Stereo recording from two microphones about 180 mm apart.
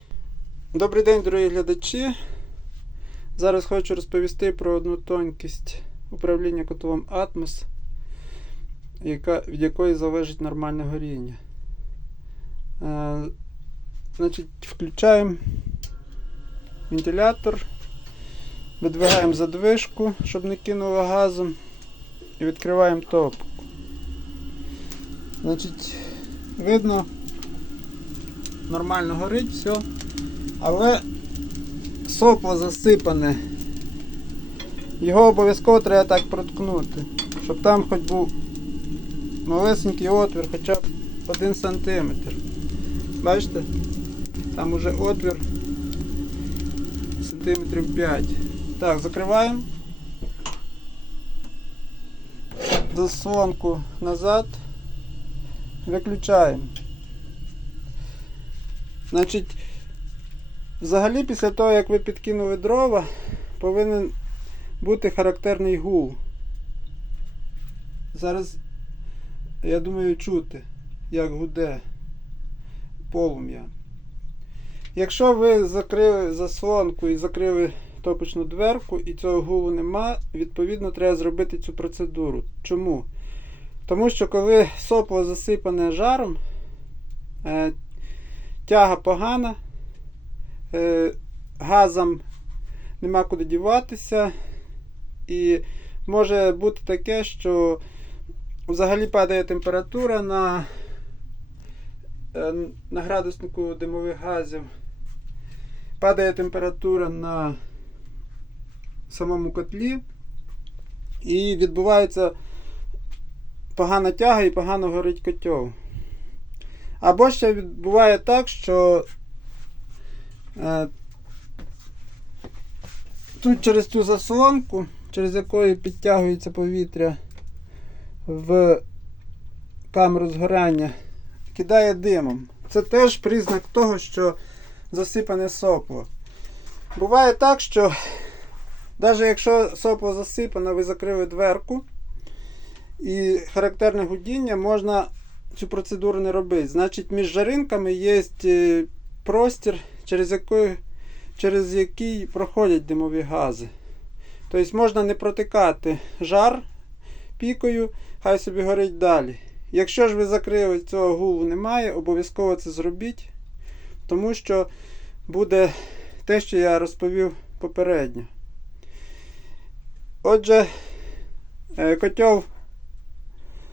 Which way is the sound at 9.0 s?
5° right (ahead or behind).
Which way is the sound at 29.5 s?
25° left (ahead or behind).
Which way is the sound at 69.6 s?
Centre (ahead or behind).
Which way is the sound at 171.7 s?
10° right (ahead or behind).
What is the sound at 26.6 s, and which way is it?
Speech, 45° left (ahead or behind).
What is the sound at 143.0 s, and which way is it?
Speech, 15° right (ahead or behind).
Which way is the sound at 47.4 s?
5° right (ahead or behind).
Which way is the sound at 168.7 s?
5° right (ahead or behind).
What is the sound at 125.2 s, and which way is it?
Speech, 5° left (ahead or behind).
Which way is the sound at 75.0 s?
5° right (ahead or behind).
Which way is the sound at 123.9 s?
25° right (ahead or behind).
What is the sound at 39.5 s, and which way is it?
Speech, centre (ahead or behind).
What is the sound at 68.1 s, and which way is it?
Speech, centre (ahead or behind).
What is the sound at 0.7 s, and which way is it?
A man's voice, 5° right (ahead or behind).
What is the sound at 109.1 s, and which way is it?
Speech, 10° right (ahead or behind).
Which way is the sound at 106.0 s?
10° right (ahead or behind).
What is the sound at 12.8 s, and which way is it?
Speech, 5° right (ahead or behind).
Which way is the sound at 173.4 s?
15° right (ahead or behind).